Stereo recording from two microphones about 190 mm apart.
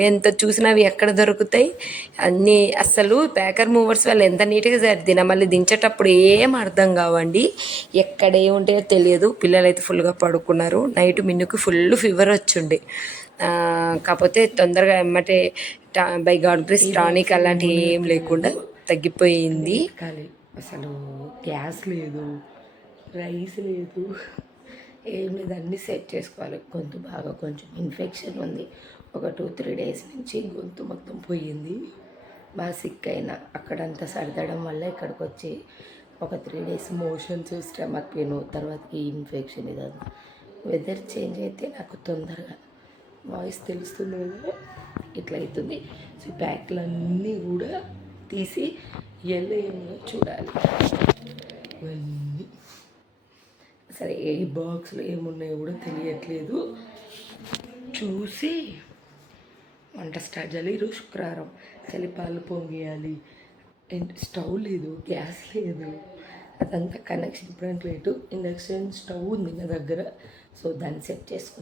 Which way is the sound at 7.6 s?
30° right (ahead or behind).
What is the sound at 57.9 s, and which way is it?
A woman's voice, 10° right (ahead or behind).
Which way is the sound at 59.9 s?
5° right (ahead or behind).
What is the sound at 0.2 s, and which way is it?
A woman's voice, 5° right (ahead or behind).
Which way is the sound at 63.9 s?
5° right (ahead or behind).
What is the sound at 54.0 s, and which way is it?
A woman's voice, 5° right (ahead or behind).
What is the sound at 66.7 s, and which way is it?
A woman's voice, 5° right (ahead or behind).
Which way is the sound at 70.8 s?
15° right (ahead or behind).